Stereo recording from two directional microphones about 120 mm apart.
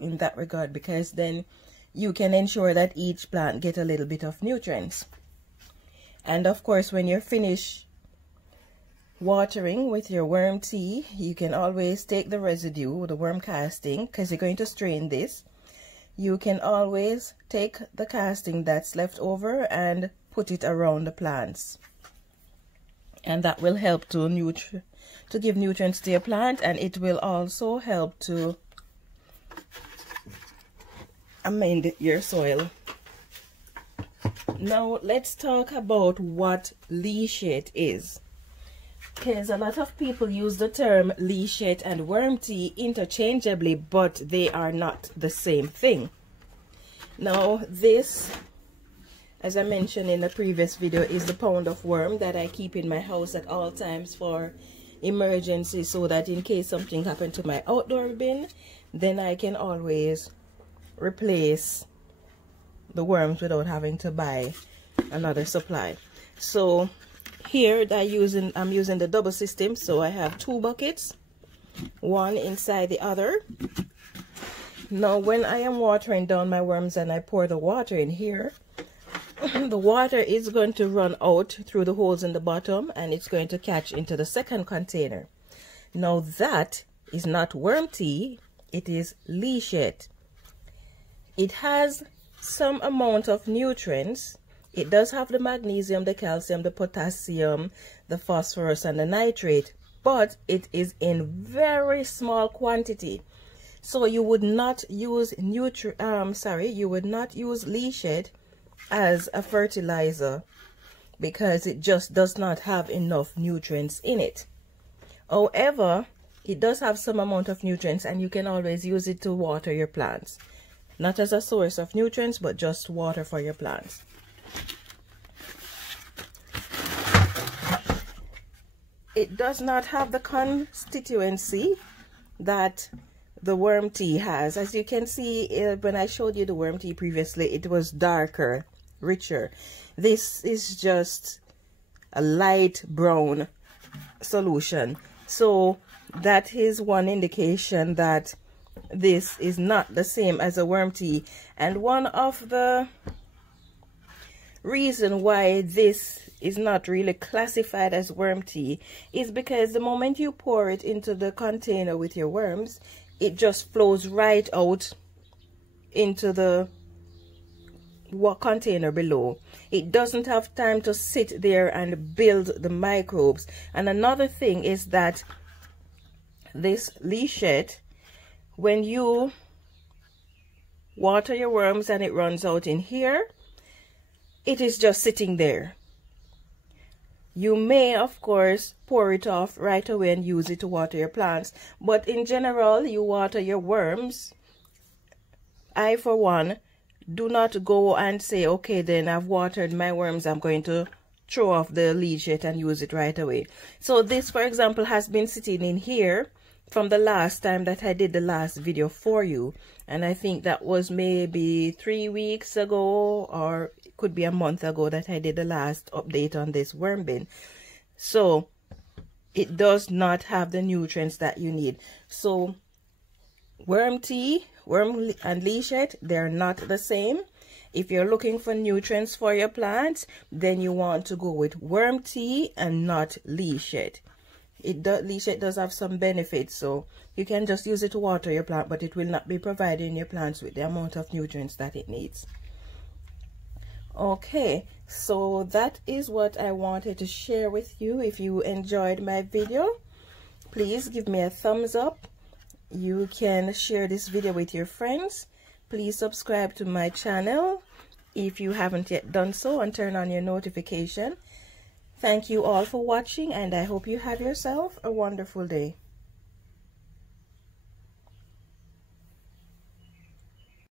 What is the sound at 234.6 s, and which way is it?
Speech, 30° right (ahead or behind).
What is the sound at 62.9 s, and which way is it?
Speech, 30° right (ahead or behind).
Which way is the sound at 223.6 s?
40° right (ahead or behind).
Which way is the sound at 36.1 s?
40° right (ahead or behind).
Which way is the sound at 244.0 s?
30° right (ahead or behind).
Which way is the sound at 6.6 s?
25° right (ahead or behind).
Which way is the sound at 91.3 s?
30° right (ahead or behind).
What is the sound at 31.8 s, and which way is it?
Speech, 90° right.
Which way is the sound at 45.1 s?
35° right (ahead or behind).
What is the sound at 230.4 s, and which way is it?
Speech, 25° right (ahead or behind).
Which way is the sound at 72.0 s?
50° right (ahead or behind).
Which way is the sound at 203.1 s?
20° right (ahead or behind).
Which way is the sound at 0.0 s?
25° right (ahead or behind).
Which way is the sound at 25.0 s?
35° right (ahead or behind).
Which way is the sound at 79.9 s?
25° right (ahead or behind).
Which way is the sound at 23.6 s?
Centre (ahead or behind).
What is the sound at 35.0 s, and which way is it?
Speech, 65° right (ahead or behind).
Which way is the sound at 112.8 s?
30° right (ahead or behind).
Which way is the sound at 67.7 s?
65° right (ahead or behind).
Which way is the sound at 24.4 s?
15° right (ahead or behind).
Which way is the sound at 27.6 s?
20° right (ahead or behind).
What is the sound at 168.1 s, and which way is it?
Speech, 20° right (ahead or behind).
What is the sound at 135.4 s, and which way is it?
Speech, 25° right (ahead or behind).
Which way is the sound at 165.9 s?
15° right (ahead or behind).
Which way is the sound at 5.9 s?
45° right (ahead or behind).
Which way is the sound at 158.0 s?
15° right (ahead or behind).